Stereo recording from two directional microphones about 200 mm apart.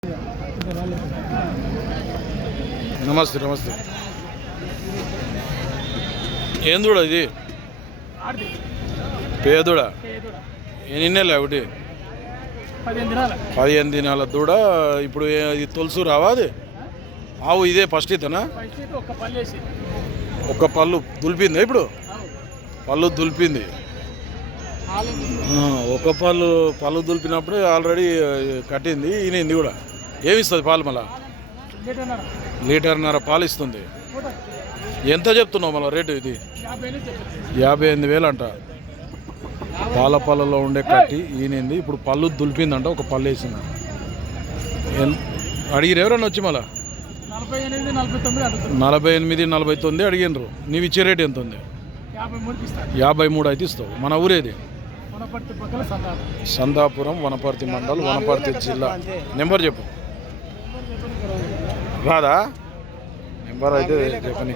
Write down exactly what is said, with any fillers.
నమస్తే నమస్తే ఏం దూడ ఇది? పేదూడ. ఎన్ని నెలలు ఒకటి? పదిహేను దినాల దూడ. ఇప్పుడు ఇది తొలుసు రావా? అది ఆవు ఇదే ఫస్ట్ ఇతనా? ఒక్క పళ్ళు దులిపింది. ఇప్పుడు పళ్ళు దులిపింది. ఒక పళ్ళు పళ్ళు దులిపినప్పుడు ఆల్రెడీ కట్టింది. ఈయనది కూడా. ఏమిస్తుంది పాలు? మళ్ళా లీటర్న్నర పాలు ఇస్తుంది. ఎంత చెప్తున్నావు మళ్ళీ రేటు? ఇది యాభై ఎనిమిది వేలు అంట. పాల పళ్ళలో ఉండే కట్టి ఈయనది. ఇప్పుడు పళ్ళు దులిపిందంట. ఒక పళ్ళు వేసింది. అడిగిరు ఎవరన్నా వచ్చి? మళ్ళా నలభై ఎనిమిది నలభై తొమ్మిది అడిగినరు. నీవు ఇచ్చే రేటు ఎంత ఉంది? యాభై మూడు అయితే ఇస్తావు. మన ఊరేది? సందాపురం, వనపర్తి మండలం, వనపర్తి జిల్లా. నెంబర్ చెప్పు. రాదా నెంబర్? అయితే చెప్పని.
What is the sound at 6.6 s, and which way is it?
Speech, centre (ahead or behind).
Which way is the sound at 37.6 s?
5° right (ahead or behind).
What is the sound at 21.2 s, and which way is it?
Speech, centre (ahead or behind).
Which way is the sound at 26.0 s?
Centre (ahead or behind).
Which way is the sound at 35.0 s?
Centre (ahead or behind).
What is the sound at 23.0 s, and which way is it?
Speech, centre (ahead or behind).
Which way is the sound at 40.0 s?
40° right (ahead or behind).